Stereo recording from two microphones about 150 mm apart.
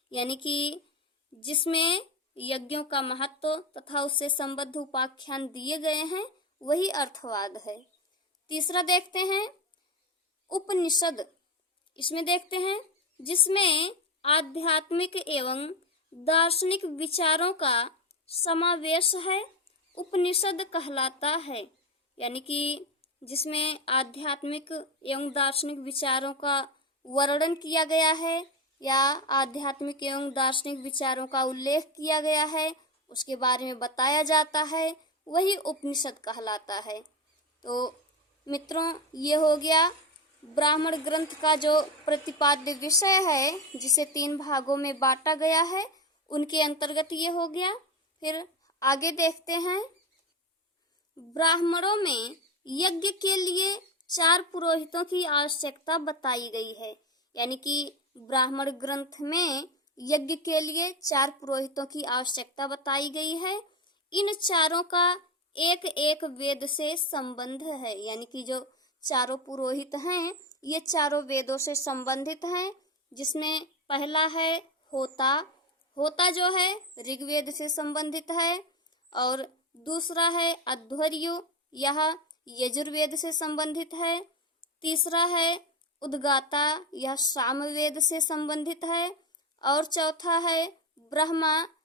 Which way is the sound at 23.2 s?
40° left (ahead or behind).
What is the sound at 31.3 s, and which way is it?
A child's voice, 25° left (ahead or behind).